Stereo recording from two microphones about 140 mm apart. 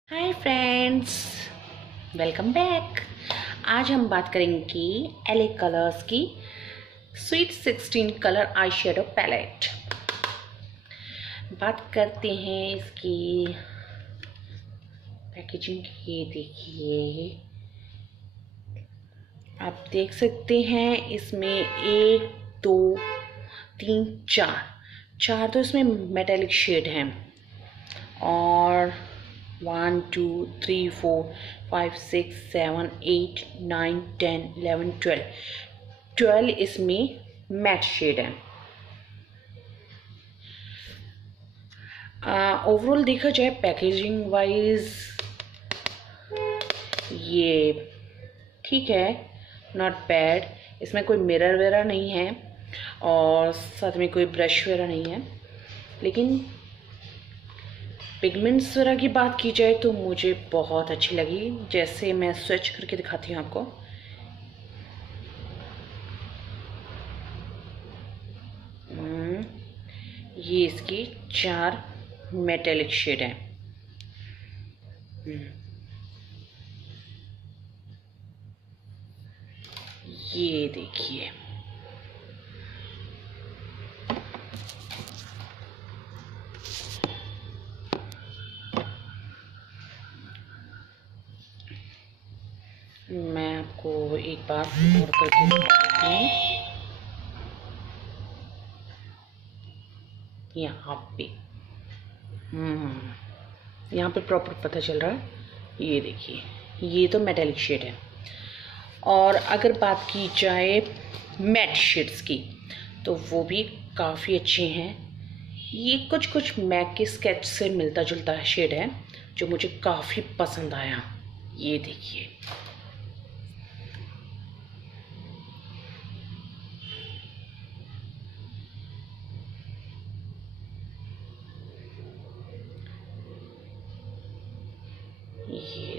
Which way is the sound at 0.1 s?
5° right (ahead or behind).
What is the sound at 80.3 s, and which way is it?
Speech, 10° right (ahead or behind).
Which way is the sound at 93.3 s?
Centre (ahead or behind).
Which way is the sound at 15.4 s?
Centre (ahead or behind).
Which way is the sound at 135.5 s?
Centre (ahead or behind).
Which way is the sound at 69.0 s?
Centre (ahead or behind).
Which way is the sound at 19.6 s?
5° right (ahead or behind).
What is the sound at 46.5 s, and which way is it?
Music, 10° right (ahead or behind).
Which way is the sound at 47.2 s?
5° left (ahead or behind).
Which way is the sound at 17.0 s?
20° right (ahead or behind).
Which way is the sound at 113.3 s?
Centre (ahead or behind).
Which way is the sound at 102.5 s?
5° left (ahead or behind).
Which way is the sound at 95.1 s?
80° right.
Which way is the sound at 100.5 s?
Centre (ahead or behind).